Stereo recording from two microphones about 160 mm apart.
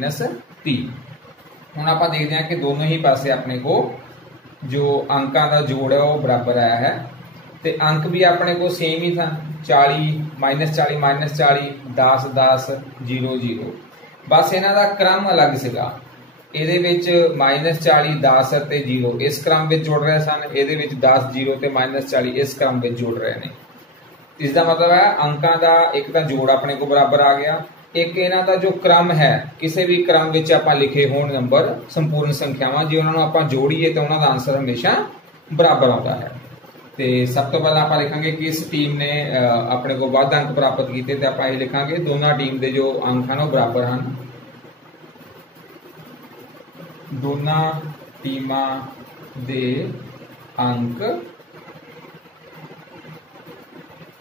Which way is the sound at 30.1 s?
65° left (ahead or behind).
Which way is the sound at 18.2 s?
65° left (ahead or behind).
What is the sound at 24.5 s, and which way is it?
A man's voice, 65° left (ahead or behind).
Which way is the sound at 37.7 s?
75° left (ahead or behind).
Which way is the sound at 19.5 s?
65° left (ahead or behind).